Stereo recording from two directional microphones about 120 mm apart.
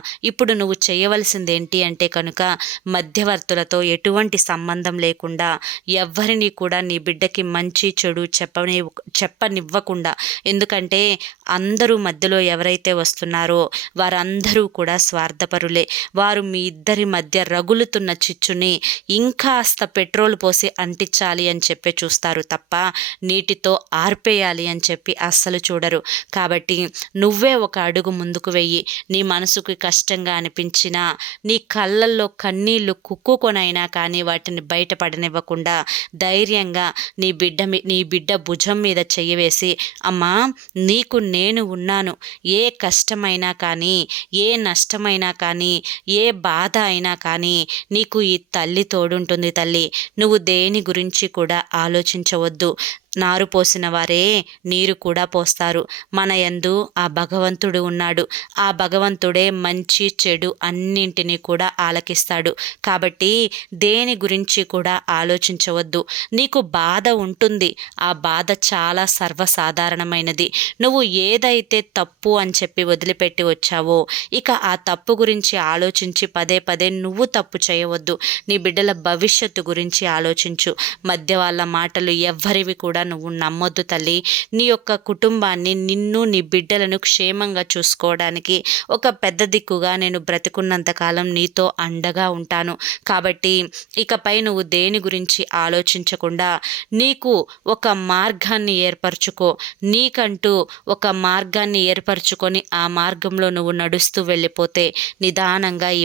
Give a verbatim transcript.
ఇప్పుడు నువ్వు చేయవలసింది ఏంటి అంటే కనుక మధ్యవర్తులతో ఎటువంటి సంబంధం లేకుండా ఎవ్వరిని కూడా నీ బిడ్డకి మంచి చెడు చెప్పని చెప్పనివ్వకుండా, ఎందుకంటే అందరూ మధ్యలో ఎవరైతే వస్తున్నారో వారందరూ కూడా స్వార్థపరులే. వారు మీ ఇద్దరి మధ్య రగులుతున్న చిచ్చుని ఇంకాస్త పెట్రోల్ పోసి అంటించాలి అని చెప్పి చూస్తారు తప్ప నీటితో ఆర్పేయాలి అని చెప్పి అస్సలు చూడరు. కాబట్టి నువ్వే ఒక అడుగు ముందుకు వెయ్యి. నీ మనసుకు కష్టంగా అనిపించినా, నీ కళ్ళల్లో కన్నీళ్లు కుక్కుకొనైనా కానీ వాటిని బయటపడనివ్వకుండా ధైర్యంగా నీ బిడ్డ నీ బిడ్డ భుజం మీద చెయ్యి వేసి, అమ్మా నీకు నేను ఉన్నాను, ఏ కష్టమైనా కానీ, ఏ నష్టమైనా కానీ, ఏ బాధ అయినా కానీ నీకు ఈ తల్లి తోడుంటుంది తల్లి. నువ్వు దేని గురించి కూడా ఆలోచించవద్దు. నారు పోసిన వారే నీరు కూడా పోస్తారు. మన యందు ఆ భగవంతుడు ఉన్నాడు. ఆ భగవంతుడే మంచి చెడు అన్నింటినీ కూడా ఆలకిస్తాడు. కాబట్టి దేని గురించి కూడా ఆలోచించవద్దు. నీకు బాధ ఉంటుంది. ఆ బాధ చాలా సర్వసాధారణమైనది. నువ్వు ఏదైతే తప్పు అని చెప్పి వదిలిపెట్టి వచ్చావో ఇక ఆ తప్పు గురించి ఆలోచించి పదే పదే నువ్వు తప్పు చేయవద్దు. నీ బిడ్డల భవిష్యత్తు గురించి ఆలోచించు. మధ్య వాళ్ళ మాటలు ఎవ్వరివి కూడా నువ్వు నమ్మొద్దు తల్లి. నీ యొక్క కుటుంబాన్ని, నిన్ను, నీ బిడ్డలను క్షేమంగా చూసుకోవడానికి ఒక పెద్ద దిక్కుగా నేను బ్రతికున్నంతకాలం నీతో అండగా ఉంటాను. కాబట్టి ఇకపై నువ్వు దేని గురించి ఆలోచించకుండా నీకు ఒక మార్గాన్ని ఏర్పరచుకో. నీకంటూ ఒక మార్గాన్ని ఏర్పరచుకొని ఆ మార్గంలో నువ్వు నడుస్తూ వెళ్ళిపోతే నిదానంగా ఈ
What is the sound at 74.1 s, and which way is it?
Speech, 20° right (ahead or behind).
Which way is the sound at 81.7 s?
35° right (ahead or behind).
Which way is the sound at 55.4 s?
30° right (ahead or behind).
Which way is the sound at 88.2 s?
30° right (ahead or behind).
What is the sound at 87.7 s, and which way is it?
Speech, 40° right (ahead or behind).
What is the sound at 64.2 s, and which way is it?
Speech, 30° right (ahead or behind).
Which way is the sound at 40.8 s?
60° right (ahead or behind).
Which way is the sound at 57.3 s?
20° right (ahead or behind).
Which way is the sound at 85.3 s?
30° right (ahead or behind).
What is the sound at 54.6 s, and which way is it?
Speech, 50° right (ahead or behind).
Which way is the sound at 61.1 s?
30° right (ahead or behind).